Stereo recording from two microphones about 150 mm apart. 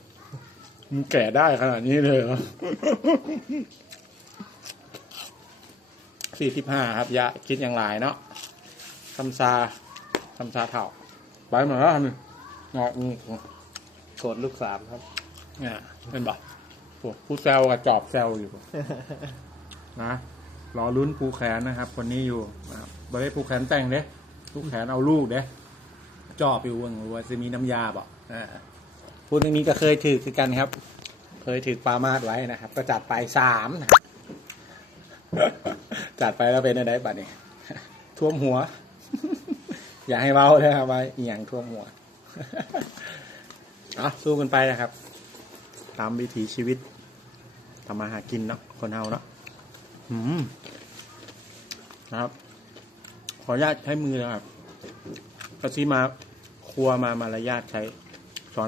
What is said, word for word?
มันแก่ได้ขนาดนี้เลยเหรอสี่สิบห้าครับยะคิดอย่างไรเนาะคำซาคำซาเถ่าไปเหมือนกันนี่งอกงูโกดลูกสามครับเนี่ยเป็นบ่ผู้แซวกับจอบแซวอยู่นะรอลุ้นภูแขนนะครับคนนี้อยู่บริเวณภูแขนแต่งเด้ภูแขนเอาลูกเด้จอบอยู่ว่าจะมีน้ำยาบ่พูดอย่างนี้ก็เคยถือคือกันครับเคยถือปลามาดไว้นะครับก็จัดไปสามนะจัดไปแล้วเป็นอะไรบ้างเนี่ยท่วมหัวอย่าให้เบาเลยครับว่าอย่างท่วมหัวเอาสู้กันไปนะครับตามวิถีชีวิตทำมาหากินเนาะคนเฮาเนาะอืมนะครับขออนุญาตใช้มือนะครับกระซีมาครัวมามารยาทใช้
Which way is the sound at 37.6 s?
20° right (ahead or behind).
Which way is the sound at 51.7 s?
25° right (ahead or behind).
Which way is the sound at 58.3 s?
25° right (ahead or behind).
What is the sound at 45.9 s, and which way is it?
Speech, 20° right (ahead or behind).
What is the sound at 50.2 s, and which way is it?
Speech, 25° right (ahead or behind).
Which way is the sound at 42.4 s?
25° right (ahead or behind).